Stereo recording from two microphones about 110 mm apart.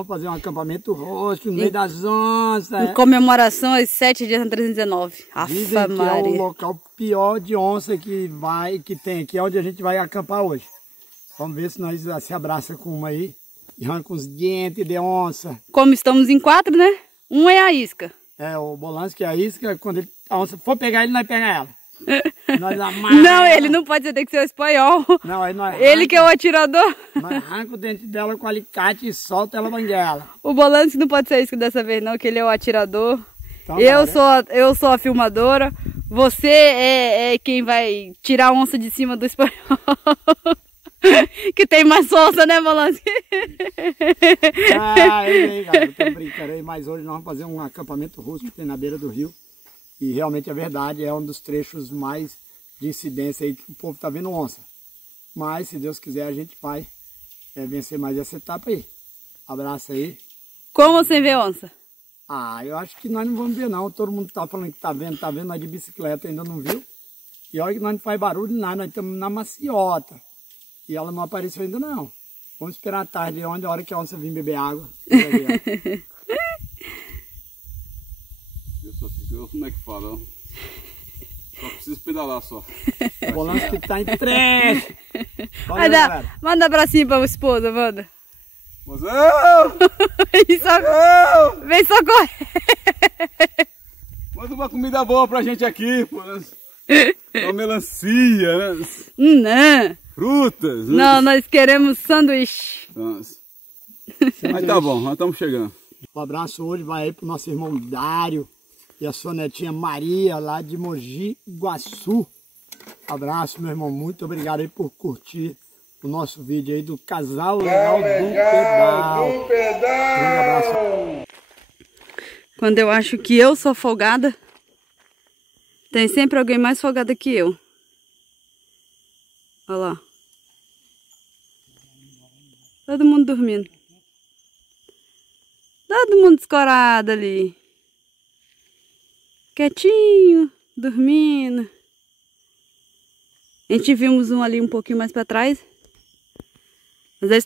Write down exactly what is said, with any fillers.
Vou fazer um acampamento roxo no meio das onças. Em comemoração aos sete dias na trezentos e dezenove. Dizem que é o local pior de onça que, vai, que tem aqui, é onde a gente vai acampar hoje. Vamos ver se nós se abraça com uma aí e arranca uns dentes de onça. Como estamos em quatro, né? Um é a isca. É, o Bolance que é a isca, quando ele, a onça for pegar ele, nós pega ela. Nós não, ele não pode ser, tem que ser o espanhol. Não, aí nós ele arranca, que é o atirador. Nós arranca o dente dela com o alicate e solta ela banguela. O Bolance não pode ser isso dessa vez não, que ele é o atirador. Então, eu, sou, eu sou a filmadora. Você é, é quem vai tirar a onça de cima do espanhol. Que tem mais onça, né, Bolance? Ah, ei, galera, tô brincando aí, mas hoje nós vamos fazer um acampamento rústico que tem na beira do rio. E realmente é verdade, é um dos trechos mais de incidência aí que o povo tá vendo onça. Mas, se Deus quiser, a gente vai é, vencer mais essa etapa aí. Abraço aí. Como você vê onça? Ah, eu acho que nós não vamos ver não. Todo mundo tá falando que tá vendo, tá vendo, nós de bicicleta ainda não viu. E olha que nós não faz barulho nada, nós estamos na maciota. E ela não apareceu ainda não. Vamos esperar a tarde, onde a hora que a onça vir beber água. Eu só fico, como é que fala? Só preciso pedalar só. O Bolance que tá em três. Manda, manda um abracinho pra esposa, manda. Mozão! Vem só, vem socorrer. Manda uma comida boa pra gente aqui, pô. Uma melancia, né? Não. Frutas. Né? Não, nós queremos sanduíche. Nossa. Mas tá bom, nós estamos chegando. Um abraço hoje vai aí pro nosso irmão Dário e a sua netinha Maria, lá de Mogi Guaçu. Abraço, meu irmão. Muito obrigado aí por curtir o nosso vídeo aí do Casal Legal do Pedal. do Pedal. Um abraço. Quando eu acho que eu sou folgada, tem sempre alguém mais folgada que eu. Olha lá. Todo mundo dormindo. Todo mundo escorado ali. Quietinho, dormindo. A gente vimos um ali um pouquinho mais para trás. Mas eles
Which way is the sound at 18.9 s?
55° left (ahead or behind).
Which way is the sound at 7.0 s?
55° left (ahead or behind).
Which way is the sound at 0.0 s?
50° left (ahead or behind).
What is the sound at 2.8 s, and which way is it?
Speech, 35° left (ahead or behind).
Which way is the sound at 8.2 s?
60° left (ahead or behind).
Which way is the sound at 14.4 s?
5° left (ahead or behind).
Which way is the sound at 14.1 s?
50° left (ahead or behind).